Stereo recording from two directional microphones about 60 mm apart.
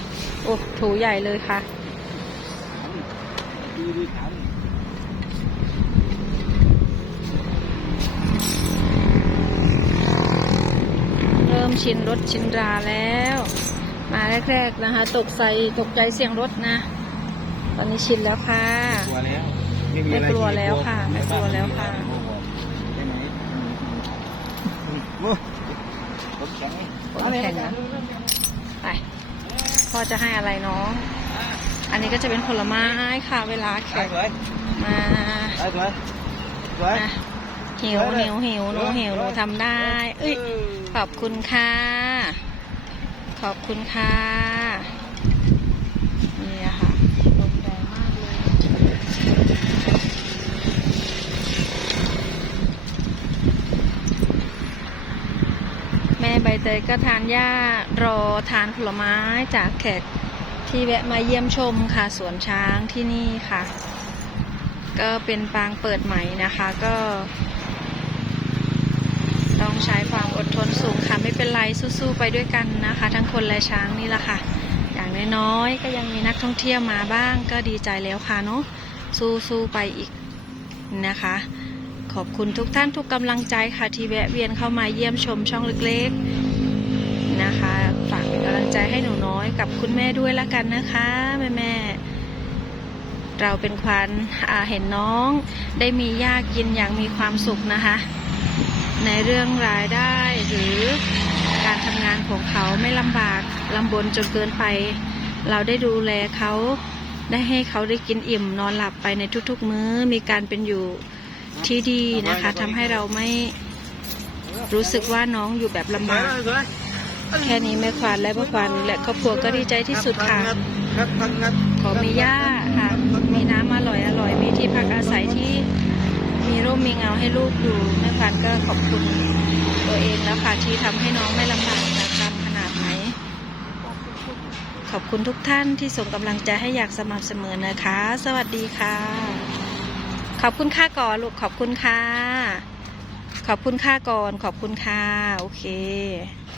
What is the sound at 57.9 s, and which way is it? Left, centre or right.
Speech, centre.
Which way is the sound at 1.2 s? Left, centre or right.
Right.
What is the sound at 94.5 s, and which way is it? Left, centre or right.
Speech, centre.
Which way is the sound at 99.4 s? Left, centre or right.
Centre.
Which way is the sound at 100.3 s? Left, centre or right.
Centre.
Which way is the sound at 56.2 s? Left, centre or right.
Centre.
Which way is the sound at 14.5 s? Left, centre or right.
Right.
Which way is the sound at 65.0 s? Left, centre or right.
Centre.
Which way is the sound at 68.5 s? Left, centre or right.
Right.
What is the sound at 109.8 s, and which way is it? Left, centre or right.
Speech, centre.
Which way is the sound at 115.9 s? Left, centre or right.
Left.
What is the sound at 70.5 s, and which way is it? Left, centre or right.
Vehicle, centre.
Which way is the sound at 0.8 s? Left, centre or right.
Centre.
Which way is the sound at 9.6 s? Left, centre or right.
Left.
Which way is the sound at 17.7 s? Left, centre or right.
Right.